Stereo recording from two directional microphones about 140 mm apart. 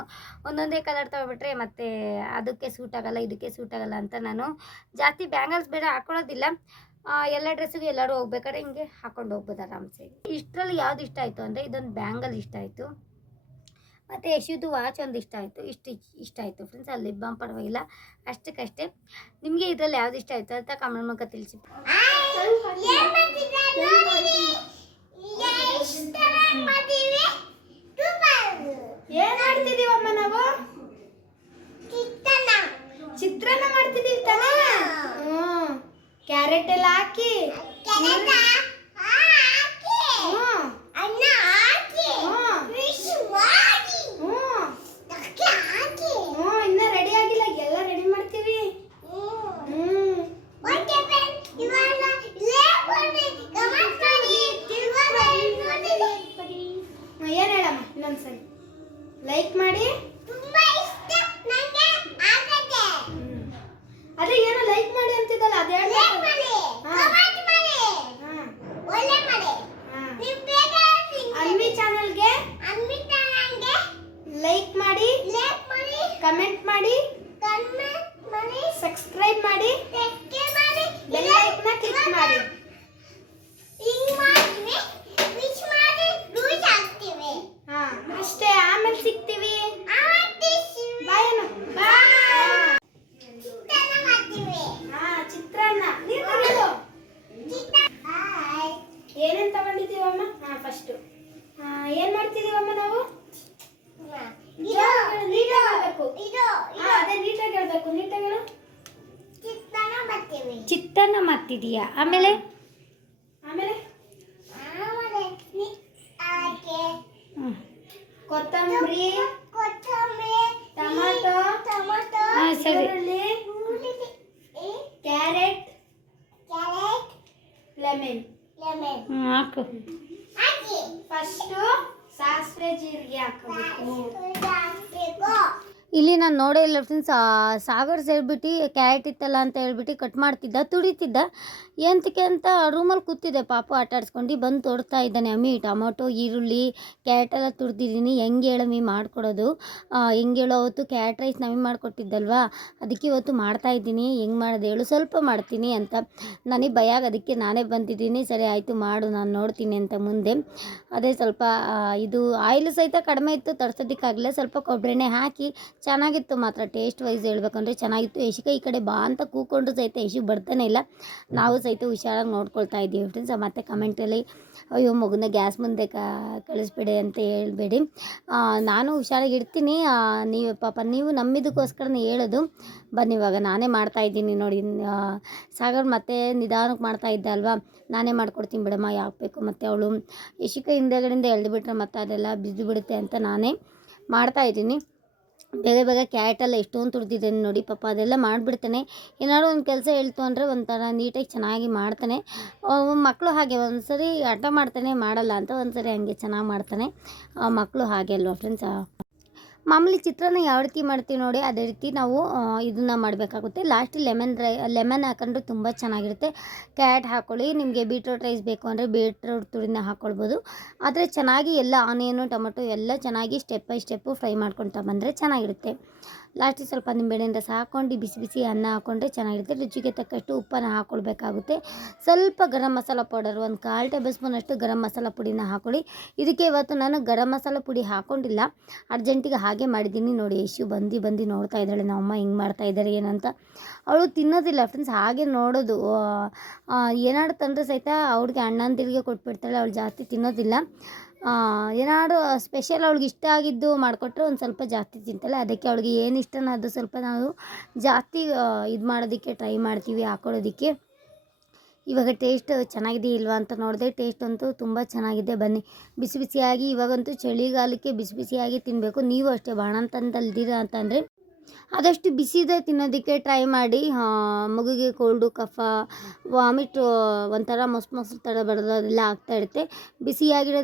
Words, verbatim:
ಒಂದೊಂದೇ ಕಲರ್ ತೊಗೊಬಿಟ್ರೆ ಮತ್ತು ಅದಕ್ಕೆ ಸೂಟ್ ಆಗೋಲ್ಲ, ಇದಕ್ಕೆ ಸೂಟ್ ಆಗೋಲ್ಲ ಅಂತ ನಾನು ಜಾಸ್ತಿ ಬ್ಯಾಂಗಲ್ಸ್ ಬೇರೆ ಹಾಕ್ಕೊಳ್ಳೋದಿಲ್ಲ. ಎಲ್ಲ ಡ್ರೆಸ್ಸಿಗೆ ಎಲ್ಲರೂ ಹೋಗ್ಬೇಕಾದ್ರೆ ಹಿಂಗೆ ಹಾಕ್ಕೊಂಡು ಹೋಗ್ಬೋದು ಆರಾಮ್ಸೆ. ಇಷ್ಟರಲ್ಲಿ ಯಾವ್ದು ಇಷ್ಟ ಆಯಿತು ಅಂದರೆ ಇದೊಂದು ಬ್ಯಾಂಗಲ್ ಇಷ್ಟ ಆಯಿತು, ಮತ್ತು ಯಶುದು ವಾಚ್ ಒಂದು ಇಷ್ಟ ಆಯಿತು. ಇಷ್ಟು ಇಷ್ಟ ಆಯಿತು ಫ್ರೆಂಡ್ಸ್. ಅಲ್ಲಿ ಲಿಪ್ ಬಾಮ್ ಪರವಾಗಿಲ್ಲ, ಅಷ್ಟಕ್ಕಷ್ಟೇ. ನಿಮಗೆ ಇದರಲ್ಲಿ ಯಾವ್ದು ಇಷ್ಟ ಆಯಿತು ಅಂತ ಕಮೆಂಟ್ ಮೂಲಕ ತಿಳಿಸಿ. ಏನ್ ಮಾಡ್ತಿದೀವಮ್ಮ ನಾವು? ಚಿತ್ರಾನ್ನ ಮಾಡ್ತಿದೀವಿ ತಾನೇ? ಹ್ಮ್, ಕ್ಯಾರೆಟ್ ಎಲ್ಲ ಹಾಕಿ ಇನ್ನ ರೆಡಿ ಆಗಿಲ್ಲ, ಎಲ್ಲ ರೆಡಿ ಮಾಡ್ತೀವಿ. ಏನ್ ಹೇಳಮ್ಮ ಇನ್ನೊಂದ್ಸರಿ? ಲೈಕ್ ಮಾಡಿ. ಅದೇ ಏನೋ ಲೈಕ್ ಮಾಡಿ ಅಂತಿದ್ದಲ್ಲ, ಅದೇ ಅನ್ವಿ ಚಾನಲ್ಗೆ ಲೈಕ್ ಮಾಡಿ, ಕಮೆಂಟ್ ಮಾಡಿ, ಸಬ್ಸ್ಕ್ರೈಬ್ ಮಾಡಿ, ಬೆಲ್ ಐಕಾನ್ ಕ್ಲಿಕ್ ಮಾಡಿ. ಅಷ್ಟೇ, ಆಮೇಲೆ ಸಿಗ್ತೀವಿ. ಬಾಯ್ ಅಣ್ಣ, ಬಾಯ್. ಚಿತ್ರಾನ್ನ ಏನೇನು ತಗೊಂಡಿದ್ದೀವಮ್ಮ? ಹಾಂ, ಫಸ್ಟು ಏನು ಮಾಡ್ತಿದ್ದೀವಮ್ಮ ನಾವು? ಅದೇ ನೀಟಾಗಿ ಹೇಳ್ಬೇಕು. ನೀಟಾಗಿ ಹೇಳು. ಚಿತ್ರಾನ್ನ ಮಾಡ್ತಿದೀಯಾ? ಆಮೇಲೆ ಆಮೇಲೆ ಕೊತ್ತಂಬರಿ, ಟೊಮಾಟೊ, ಈರುಳ್ಳಿ, ಕ್ಯಾರೆಟ್, ಲೆಮನ್ ಹಾಕು. ಫಸ್ಟು ಸಾಸಿವೆ ಜೀರಿಗೆ ಹಾಕಬೇಕು. ಇಲ್ಲಿ ನಾನು ನೋಡೇ ಇಲ್ಲ ಫ್ರೆಂಡ್ಸ್. ಸಾಗರ್ ಸೇರಿಬಿಟ್ಟು ಕ್ಯಾರೆಟ್ ಇತ್ತಲ್ಲ ಅಂತ ಹೇಳ್ಬಿಟ್ಟು ಕಟ್ ಮಾಡ್ತಿದ್ದ, ತುಡಿತಿದ್ದ. ಎಂತಕ್ಕೆ ಅಂತ ರೂಮಲ್ಲಿ ಕೂತಿದ್ದೆ, ಪಾಪ ಆಟ ಆಡ್ಸ್ಕೊಂಡು ಬಂದು ತೋಡ್ತಾ ಇದ್ದಾನೆ. ಅಮ್ಮಿ ಟೊಮೊಟೊ, ಈರುಳ್ಳಿ, ಕ್ಯಾರೆಟ್ ಎಲ್ಲ ತುಡ್ದಿದ್ದೀನಿ, ಹೆಂಗೆ ಹೇಳಮ್ಮಿ ಮಾಡ್ಕೊಡೋದು? ಹೆಂಗೆ ಹೇಳೋ ಅವತ್ತು ಕ್ಯಾರೆಟ್ ರೈಸ್ ನಮಗೆ ಮಾಡಿಕೊಟ್ಟಿದ್ದಲ್ವಾ, ಅದಕ್ಕೆ ಇವತ್ತು ಮಾಡ್ತಾಯಿದ್ದೀನಿ. ಹೆಂಗೆ ಮಾಡೋದು ಹೇಳು? ಸ್ವಲ್ಪ ಮಾಡ್ತೀನಿ ಅಂತ ನನಗೆ ಭಯ, ಅದಕ್ಕೆ ನಾನೇ ಬಂದಿದ್ದೀನಿ. ಸರಿ ಆಯಿತು ಮಾಡು, ನಾನು ನೋಡ್ತೀನಿ ಅಂತ ಮುಂದೆ. ಅದೇ ಸ್ವಲ್ಪ ಇದು ಆಯಿಲ್ ಸಹಿತ ಕಡಿಮೆ ಇತ್ತು, ತಡ್ಸೋದಕ್ಕಾಗಲಿಲ್ಲ. ಸ್ವಲ್ಪ ಕೊಬ್ಬರಿನೇ ಹಾಕಿ ಚೆನ್ನಾಗಿತ್ತು ಮಾತ್ರ. ಟೇಸ್ಟ್ ವೈಸ್ ಹೇಳ್ಬೇಕಂದ್ರೆ ಚೆನ್ನಾಗಿತ್ತು. ಯಶಿಕ ಈ ಕಡೆ ಬಾ ಅಂತ ಕೂತ್ಕೊಂಡು ಸಹಿತ ಯಶು ಬರ್ತಾನೆ ಇಲ್ಲ. ನಾವು ಸಹಿತ ಹುಷಾರಾಗಿ ನೋಡ್ಕೊಳ್ತಾ ಇದ್ದೀವಿ ಫ್ರೆಂಡ್ಸ್. ಮತ್ತು ಕಮೆಂಟಲ್ಲಿ ಅಯ್ಯೋ ಮಗುನ ಗ್ಯಾಸ್ ಮುಂದೆ ಕಳಿಸ್ಬೇಡಿ ಅಂತ ಹೇಳ್ಬೇಡಿ. ನಾನು ಹುಷಾರಾಗಿ ಇಡ್ತೀನಿ, ನೀವು ಪಾಪ ನೀವು ನಮ್ಮಿದಕ್ಕೋಸ್ಕರನೇ ಹೇಳೋದು. ಬನ್ನಿ ಇವಾಗ ನಾನೇ ಮಾಡ್ತಾಯಿದ್ದೀನಿ ನೋಡಿ. ಸಾಗರ್ ಮತ್ತೆ ನಿಧಾನಕ್ಕೆ ಮಾಡ್ತಾ ಇದ್ದ ಅಲ್ವಾ, ನಾನೇ ಮಾಡ್ಕೊಡ್ತೀನಿ ಬಿಡಮ್ಮ, ಯಾಕೆ ಬೇಕು. ಮತ್ತು ಅವಳು ಯಶಿಕ ಹಿಂದೆಗಡೆಯಿಂದ ಎಳೆದುಬಿಟ್ರೆ ಮತ್ತು ಅದೆಲ್ಲ ಬಿದ್ದು ಬಿಡುತ್ತೆ ಅಂತ ನಾನೇ ಮಾಡ್ತಾಯಿದ್ದೀನಿ. ಬೇಗ ಬೇಗ ಕ್ಯಾರೆಟೆಲ್ಲ ಎಷ್ಟೊಂದು ತುಡ್ದಿದ್ದೇನೆ ನೋಡಿ. ಪಾಪ ಅದೆಲ್ಲ ಮಾಡಿಬಿಡ್ತಾನೆ. ಏನಾದ್ರು ಒಂದು ಕೆಲಸ ಹೇಳ್ತು ಅಂದರೆ ಒಂಥರ ನೀಟಾಗಿ ಚೆನ್ನಾಗಿ ಮಾಡ್ತಾನೆ. ಮಕ್ಕಳು ಹಾಗೆ ಒಂದು ಸರಿ ಹಠ ಮಾಡ್ತಾನೆ, ಮಾಡಲ್ಲ ಅಂತ, ಒಂದು ಸರಿ ಹಂಗೆ ಚೆನ್ನಾಗಿ ಮಾಡ್ತಾನೆ. ಮಕ್ಕಳು ಹಾಗೆ ಅಲ್ವಾ ಫ್ರೆಂಡ್ಸ್. ಮಾಮೂಲಿ ಚಿತ್ರಾನ್ನ ಯಾವ ರೀತಿ ಮಾಡ್ತೀವಿ ನೋಡಿ, ಅದೇ ರೀತಿ ನಾವು ಇದನ್ನು ಮಾಡಬೇಕಾಗುತ್ತೆ. ಲಾಸ್ಟಿಗೆ ಲೆಮನ್ ರೈ ಲೆಮನ್ ಹಾಕೊಂಡ್ರೆ ತುಂಬ ಚೆನ್ನಾಗಿರುತ್ತೆ. ಕ್ಯಾರೆಟ್ ಹಾಕ್ಕೊಳ್ಳಿ. ನಿಮಗೆ ಬೀಟ್ರೋಟ್ ರೈಸ್ ಬೇಕು ಅಂದರೆ ಬೀಟ್ರೋಟ್ ತುರಿನ ಹಾಕ್ಕೊಳ್ಬೋದು. ಆದರೆ ಚೆನ್ನಾಗಿ ಎಲ್ಲ ಆನಿಯನು ಟೊಮೊಟೊ ಎಲ್ಲ ಚೆನ್ನಾಗಿ ಸ್ಟೆಪ್ ಬೈ ಸ್ಟೆಪ್ಪು ಫ್ರೈ ಮಾಡ್ಕೊಳ್ತಾ ಬಂದರೆ ಚೆನ್ನಾಗಿರುತ್ತೆ. ಲಾಸ್ಟಿಗೆ ಸ್ವಲ್ಪ ನಿಂಬೆಹಣ್ಣಿನ ರಸ ಹಾಕ್ಕೊಂಡು ಬಿಸಿ ಬಿಸಿ ಅನ್ನ ಹಾಕ್ಕೊಂಡ್ರೆ ಚೆನ್ನಾಗಿರುತ್ತೆ. ರುಚಿಗೆ ತಕ್ಕಷ್ಟು ಉಪ್ಪನ್ನು ಹಾಕ್ಕೊಳ್ಬೇಕಾಗುತ್ತೆ. ಸ್ವಲ್ಪ ಗರಂ ಮಸಾಲ ಪೌಡರ್ ಒಂದು ಕಾಲು ಟೇಬಲ್ ಸ್ಪೂನಷ್ಟು ಗರಂ ಮಸಾಲ ಪುಡಿನ ಹಾಕ್ಕೊಳ್ಳಿ. ಇದಕ್ಕೆ ಇವತ್ತು ನಾನು ಗರಂ ಮಸಾಲ ಪುಡಿ ಹಾಕ್ಕೊಂಡಿಲ್ಲ, ಅರ್ಜೆಂಟಿಗೆ ಹಾಗೆ ಮಾಡಿದ್ದೀನಿ ನೋಡಿ. ಯಶು ಬಂದು ಬಂದು ನೋಡ್ತಾ ಇದ್ದಾಳೆ ನಮ್ಮಮ್ಮ ಹಿಂಗೆ ಮಾಡ್ತಾ ಇದ್ದಾರೆ ಏನಂತ. ಅವಳು ತಿನ್ನೋದಿಲ್ಲ ಫ್ರೆಂಡ್ಸ್, ಹಾಗೆ ನೋಡೋದು. ಏನಾದ್ರು ತಂದರೆ ಸಹಿತ ಅವ್ಳಿಗೆ ಅಣ್ಣಂದಿರಿಗೆ ಕೊಟ್ಬಿಡ್ತಾಳೆ, ಅವಳು ಜಾಸ್ತಿ ತಿನ್ನೋದಿಲ್ಲ. ಏನಾದ್ರು ಸ್ಪೆಷಲ್ ಅವ್ಳಿಗೆ ಇಷ್ಟ ಆಗಿದ್ದು ಮಾಡಿಕೊಟ್ರೆ ಒಂದು ಸ್ವಲ್ಪ ಜಾಸ್ತಿ ತಿಂತಾಳೆ. ಅದಕ್ಕೆ ಅವಳಿಗೆ ಏನು ಇಷ್ಟನೋ ಅದು ಸ್ವಲ್ಪ ನಾವು ಜಾಸ್ತಿ ಇದು ಮಾಡೋದಕ್ಕೆ ಟ್ರೈ ಮಾಡ್ತೀವಿ, ಹಾಕ್ಕೊಳ್ಳೋದಕ್ಕೆ. ಇವಾಗ ಟೇಸ್ಟ್ ಚೆನ್ನಾಗಿದೆ ಇಲ್ವಾ ಅಂತ ನೋಡಿದೆ. ಟೇಸ್ಟ್ ಅಂತೂ ತುಂಬ ಚೆನ್ನಾಗಿದೆ. ಬನ್ನಿ ಬಿಸಿ ಬಿಸಿಯಾಗಿ, ಇವಾಗಂತೂ ಚಳಿಗಾಲಕ್ಕೆ ಬಿಸಿ ಬಿಸಿಯಾಗಿ ತಿನ್ನಬೇಕು. ನೀವು ಅಷ್ಟೇ ಬಾಣಂತಂದಲ್ದಿರ ಅಂತಂದರೆ ಆದಷ್ಟು ಬಿಸಿದೆ ತಿನ್ನೋದಕ್ಕೆ ಟ್ರೈ ಮಾಡಿ. ಮಗುಗೆ ಕೋಲ್ಡು ಕಫ ವಾಮಿಟ್ ಒಂಥರ ಮೊಸರು ಮೊಸರು ಥರ ಬರೋದು ಅದೆಲ್ಲ ಆಗ್ತಾ ಇರುತ್ತೆ. ಬಿಸಿಯಾಗಿರೋ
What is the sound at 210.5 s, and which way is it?
A woman's voice, 25° right (ahead or behind).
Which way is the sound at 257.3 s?
20° right (ahead or behind).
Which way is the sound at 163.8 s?
35° right (ahead or behind).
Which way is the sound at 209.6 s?
20° right (ahead or behind).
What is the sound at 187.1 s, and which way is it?
A woman's voice, 30° right (ahead or behind).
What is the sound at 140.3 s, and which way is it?
A child's voice, 30° right (ahead or behind).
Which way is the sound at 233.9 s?
30° right (ahead or behind).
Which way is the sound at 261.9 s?
25° right (ahead or behind).